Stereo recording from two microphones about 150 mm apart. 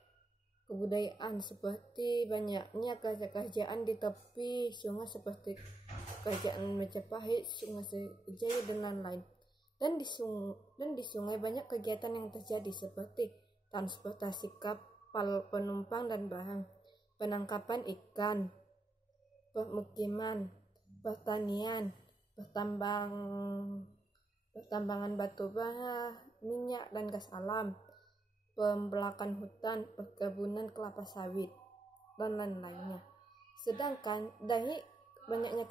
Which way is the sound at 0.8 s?
30° left (ahead or behind).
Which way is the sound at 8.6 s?
30° left (ahead or behind).